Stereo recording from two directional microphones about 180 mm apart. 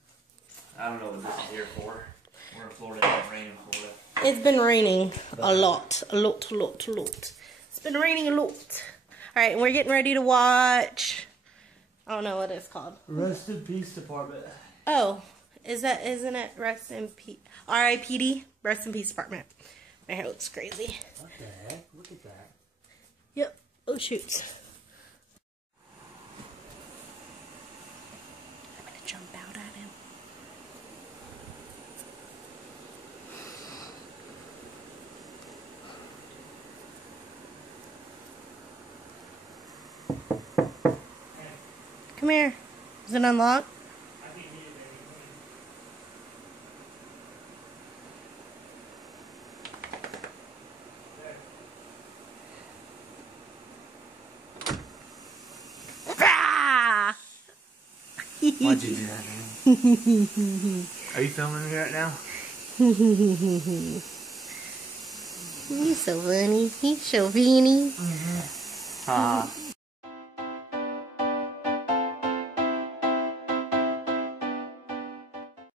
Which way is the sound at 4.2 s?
25° left (ahead or behind).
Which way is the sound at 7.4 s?
Centre (ahead or behind).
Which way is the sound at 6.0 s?
25° left (ahead or behind).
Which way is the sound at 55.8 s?
Centre (ahead or behind).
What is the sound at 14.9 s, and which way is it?
A woman's voice, centre (ahead or behind).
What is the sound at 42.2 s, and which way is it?
Speech, centre (ahead or behind).